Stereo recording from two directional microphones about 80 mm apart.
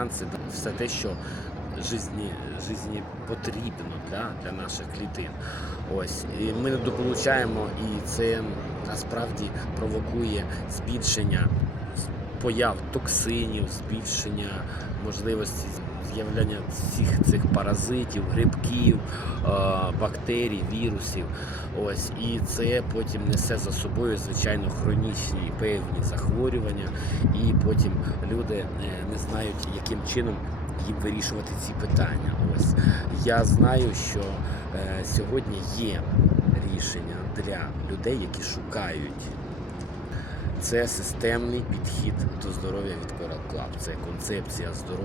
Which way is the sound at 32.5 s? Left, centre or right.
Left.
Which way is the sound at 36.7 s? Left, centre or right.
Left.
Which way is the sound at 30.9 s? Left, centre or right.
Left.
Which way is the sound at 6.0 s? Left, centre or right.
Left.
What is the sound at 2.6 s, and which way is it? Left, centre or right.
Speech, left.